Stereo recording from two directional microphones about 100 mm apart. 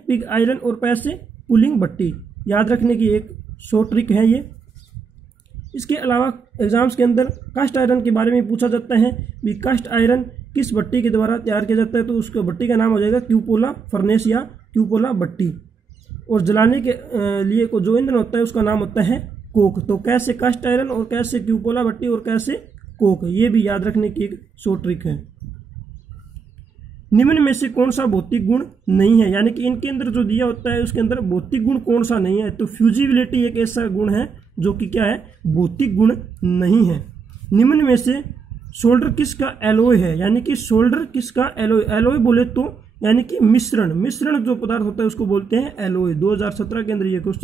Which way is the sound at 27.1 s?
20° left (ahead or behind).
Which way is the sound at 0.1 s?
20° left (ahead or behind).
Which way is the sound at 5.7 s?
25° left (ahead or behind).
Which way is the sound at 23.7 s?
25° left (ahead or behind).